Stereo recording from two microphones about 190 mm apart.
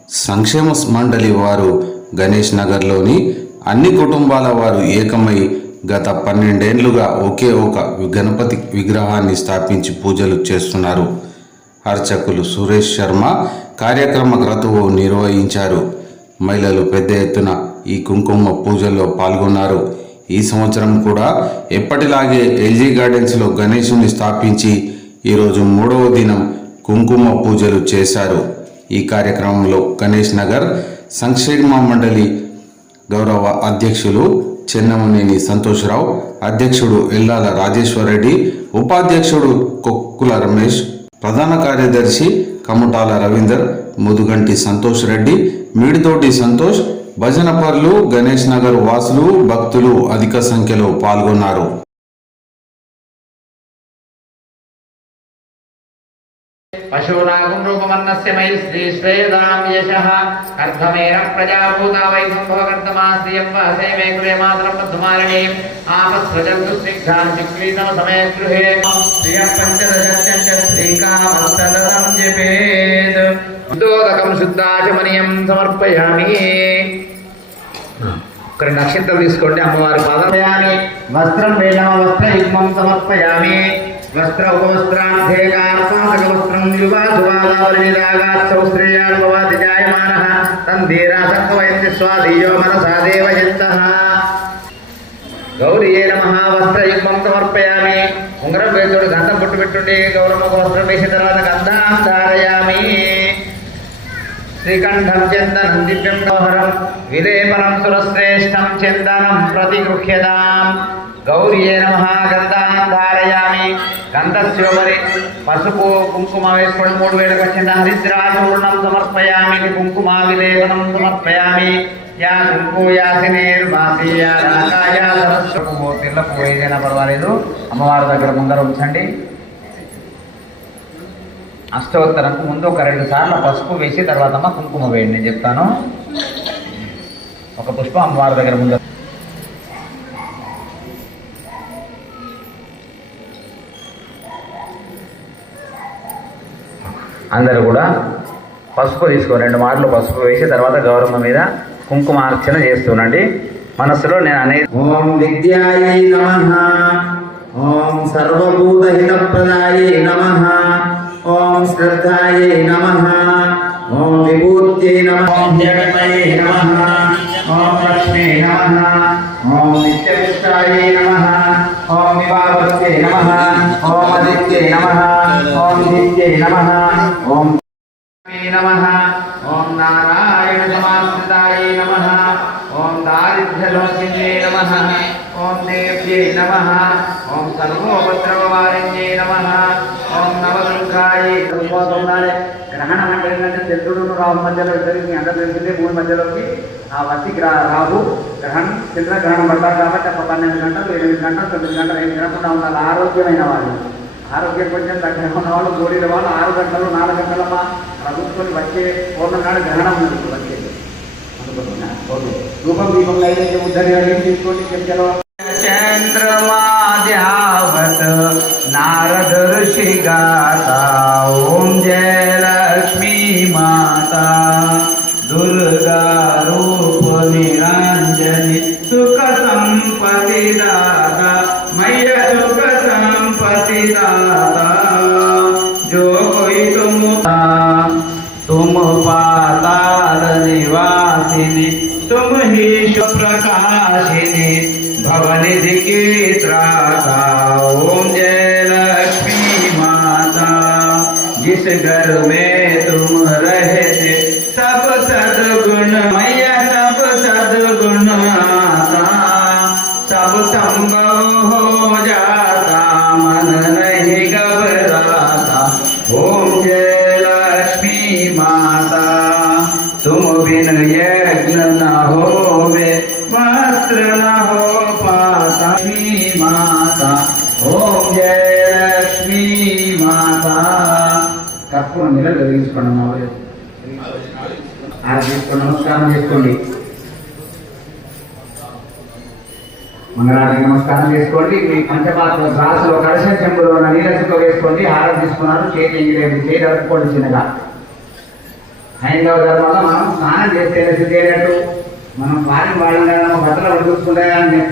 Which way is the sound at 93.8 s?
60° right (ahead or behind).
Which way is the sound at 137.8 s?
30° right (ahead or behind).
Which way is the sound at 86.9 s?
55° right (ahead or behind).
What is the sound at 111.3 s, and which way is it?
Mantra, 50° right (ahead or behind).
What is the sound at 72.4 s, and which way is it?
Music, 70° left (ahead or behind).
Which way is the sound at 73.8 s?
55° left (ahead or behind).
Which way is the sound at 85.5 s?
50° right (ahead or behind).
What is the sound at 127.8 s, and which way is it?
A man's voice, 25° right (ahead or behind).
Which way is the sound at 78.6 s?
50° left (ahead or behind).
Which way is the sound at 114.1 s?
50° right (ahead or behind).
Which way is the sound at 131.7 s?
25° right (ahead or behind).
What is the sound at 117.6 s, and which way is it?
Speech, 50° right (ahead or behind).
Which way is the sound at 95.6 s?
60° right (ahead or behind).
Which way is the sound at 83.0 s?
50° right (ahead or behind).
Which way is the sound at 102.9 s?
60° right (ahead or behind).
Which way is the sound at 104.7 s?
55° right (ahead or behind).